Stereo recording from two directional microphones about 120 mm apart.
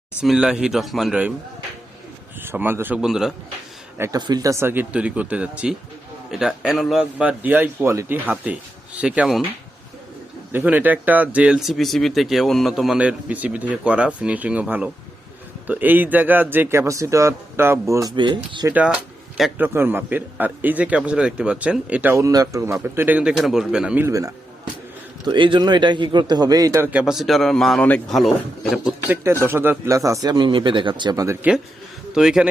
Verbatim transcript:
বিসমিল্লাহির রহমানির রহিম। সম্মানিত দর্শক বন্ধুরা, একটা ফিল্টার সার্কিট তৈরি করতে যাচ্ছি। এটা অ্যানালগ বা ডিআই কোয়ালিটি, হাতে সে কেমন দেখুন। এটা একটা জেএলসি পিসিবি থেকে, উন্নত মানের পিসিবি থেকে করা, ফিনিশিংও ভালো। তো এই জায়গা যে ক্যাপাসিটরটা বসবে সেটা এক রকমের মাপের, আর এই যে ক্যাপাসিটর দেখতে পাচ্ছেন এটা অন্য এক রকম মাপের। তো এটা কিন্তু এখানে বসবে না, মিলবে না। তো এই জন্য এটা কি করতে হবে, এটার ক্যাপাসিটার মান অনেক ভালো। এটা প্রত্যেকটা দশ হাজার প্লাস আছে, আমি মেপে দেখাচ্ছি আপনাদেরকে। তো এখানে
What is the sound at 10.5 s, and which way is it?
Speech, 15° right (ahead or behind).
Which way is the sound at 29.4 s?
20° right (ahead or behind).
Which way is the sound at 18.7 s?
10° right (ahead or behind).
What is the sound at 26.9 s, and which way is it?
A man's voice, 5° right (ahead or behind).